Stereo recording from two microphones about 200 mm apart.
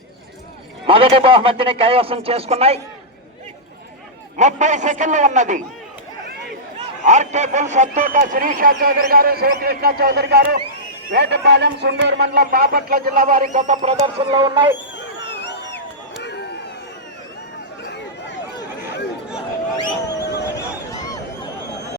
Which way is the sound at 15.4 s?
60° left (ahead or behind).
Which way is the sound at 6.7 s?
35° right (ahead or behind).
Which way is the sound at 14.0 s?
25° right (ahead or behind).